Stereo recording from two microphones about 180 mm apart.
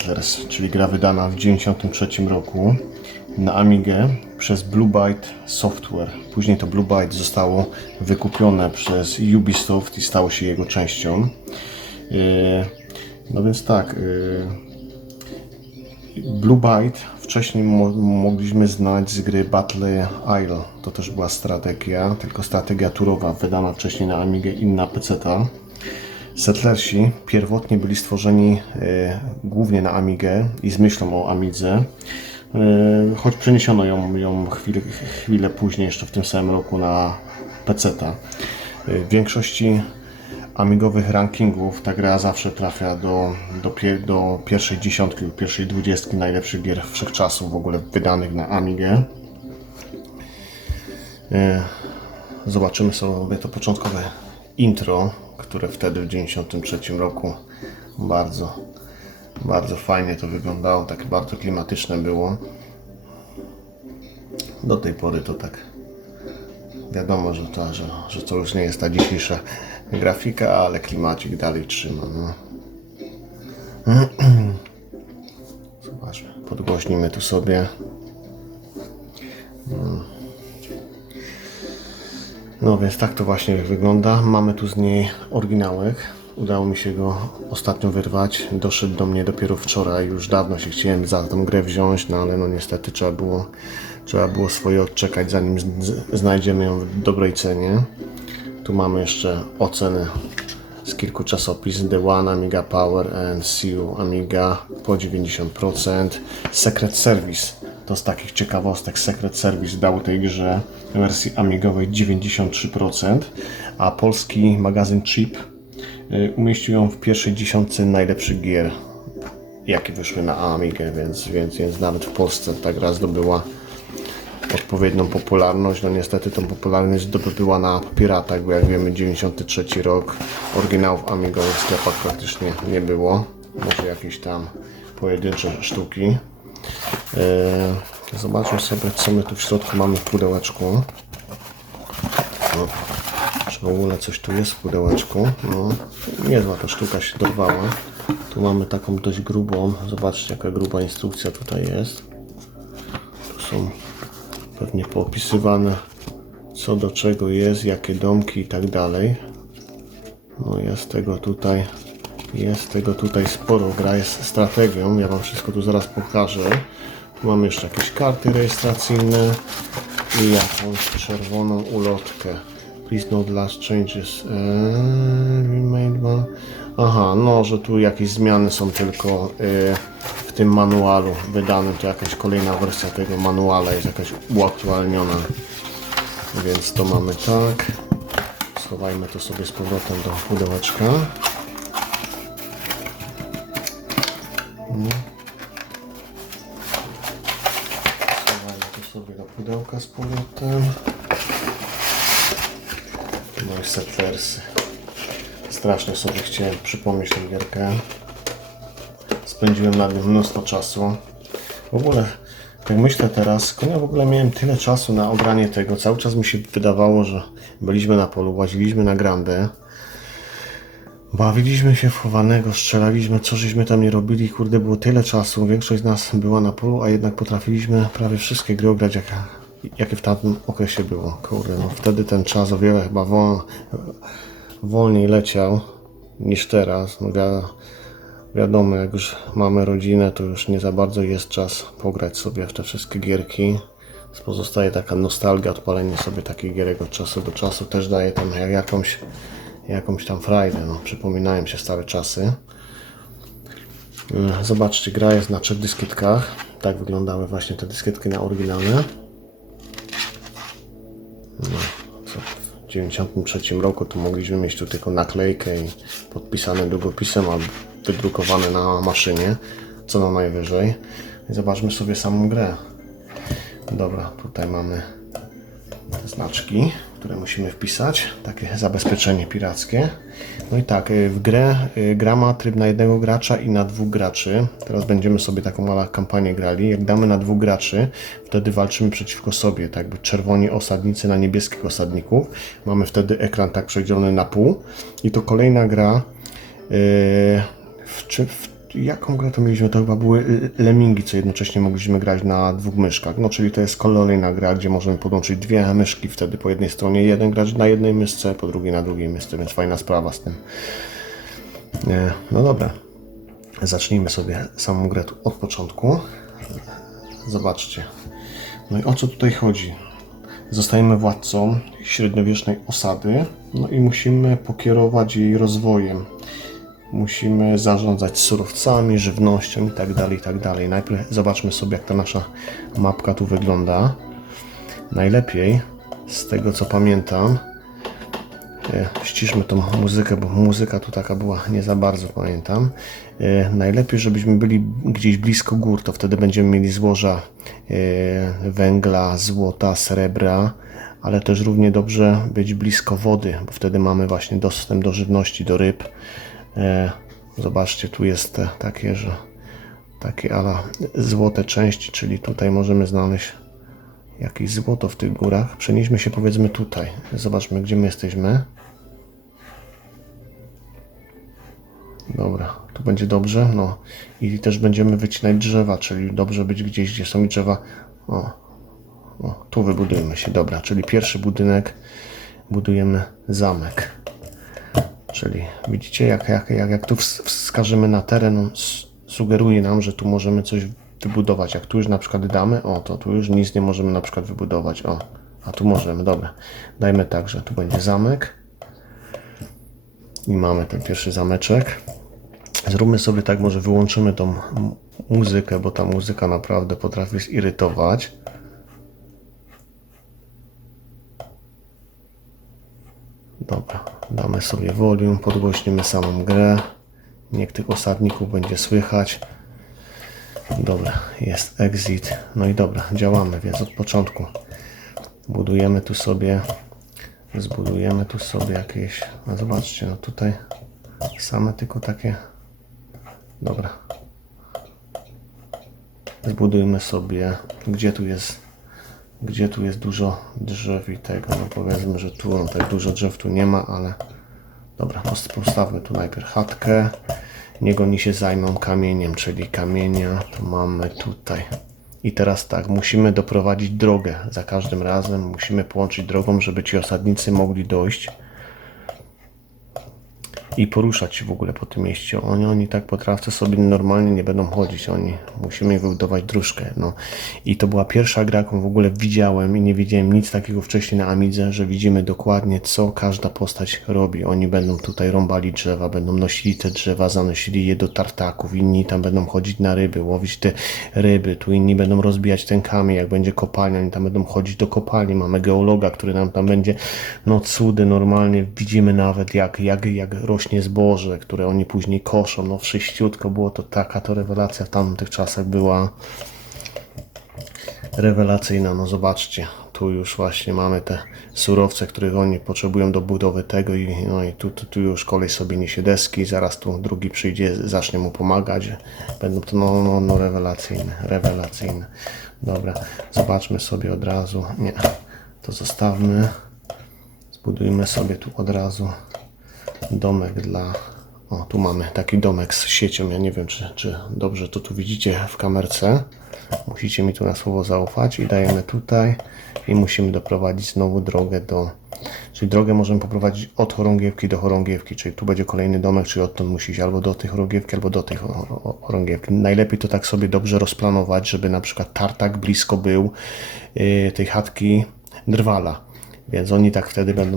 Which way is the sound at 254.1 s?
35° right (ahead or behind).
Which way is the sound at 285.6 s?
45° right (ahead or behind).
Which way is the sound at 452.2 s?
50° right (ahead or behind).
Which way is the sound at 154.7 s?
35° right (ahead or behind).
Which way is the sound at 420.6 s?
50° right (ahead or behind).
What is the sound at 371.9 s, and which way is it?
Speech, 55° right (ahead or behind).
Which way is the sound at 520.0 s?
50° right (ahead or behind).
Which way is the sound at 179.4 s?
35° right (ahead or behind).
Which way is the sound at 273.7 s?
55° right (ahead or behind).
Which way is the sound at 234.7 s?
30° right (ahead or behind).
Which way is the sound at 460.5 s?
50° right (ahead or behind).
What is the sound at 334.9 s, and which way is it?
Speech, 50° right (ahead or behind).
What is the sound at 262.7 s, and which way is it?
Speech, 30° right (ahead or behind).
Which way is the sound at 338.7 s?
50° right (ahead or behind).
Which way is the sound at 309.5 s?
50° right (ahead or behind).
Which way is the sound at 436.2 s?
55° right (ahead or behind).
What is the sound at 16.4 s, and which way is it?
Speech, 30° right (ahead or behind).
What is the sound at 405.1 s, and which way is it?
Speech, 55° right (ahead or behind).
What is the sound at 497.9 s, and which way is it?
Speech, 50° right (ahead or behind).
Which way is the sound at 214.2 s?
35° right (ahead or behind).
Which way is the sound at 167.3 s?
35° right (ahead or behind).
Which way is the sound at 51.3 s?
50° right (ahead or behind).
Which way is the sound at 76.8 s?
45° right (ahead or behind).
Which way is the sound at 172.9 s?
35° right (ahead or behind).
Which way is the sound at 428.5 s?
50° right (ahead or behind).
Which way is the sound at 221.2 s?
45° right (ahead or behind).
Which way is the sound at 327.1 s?
30° right (ahead or behind).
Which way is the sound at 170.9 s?
35° right (ahead or behind).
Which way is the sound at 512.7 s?
50° right (ahead or behind).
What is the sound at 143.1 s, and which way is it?
Speech, 35° right (ahead or behind).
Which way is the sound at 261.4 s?
20° right (ahead or behind).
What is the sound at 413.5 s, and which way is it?
Speech, 50° right (ahead or behind).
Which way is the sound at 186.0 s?
20° right (ahead or behind).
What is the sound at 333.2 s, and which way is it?
Speech, 50° right (ahead or behind).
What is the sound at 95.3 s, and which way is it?
Speech, 40° right (ahead or behind).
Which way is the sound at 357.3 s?
50° right (ahead or behind).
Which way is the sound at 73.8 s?
45° right (ahead or behind).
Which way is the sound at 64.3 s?
45° right (ahead or behind).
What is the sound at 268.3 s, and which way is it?
Speech, 40° right (ahead or behind).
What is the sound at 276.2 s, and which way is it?
Speech, 45° right (ahead or behind).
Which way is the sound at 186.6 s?
35° right (ahead or behind).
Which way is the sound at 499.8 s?
45° right (ahead or behind).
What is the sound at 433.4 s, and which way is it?
Speech, 50° right (ahead or behind).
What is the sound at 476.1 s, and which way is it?
Speech, 50° right (ahead or behind).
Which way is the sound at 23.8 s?
30° right (ahead or behind).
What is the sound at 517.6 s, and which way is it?
Speech, 50° right (ahead or behind).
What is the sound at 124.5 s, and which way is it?
Speech, 40° right (ahead or behind).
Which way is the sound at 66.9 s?
45° right (ahead or behind).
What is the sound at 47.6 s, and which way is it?
Speech, 35° right (ahead or behind).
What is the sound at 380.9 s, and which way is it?
Speech, 50° right (ahead or behind).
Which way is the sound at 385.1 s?
50° right (ahead or behind).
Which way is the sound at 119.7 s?
40° right (ahead or behind).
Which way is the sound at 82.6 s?
35° right (ahead or behind).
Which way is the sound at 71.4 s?
40° right (ahead or behind).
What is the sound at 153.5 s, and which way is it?
Speech, 45° right (ahead or behind).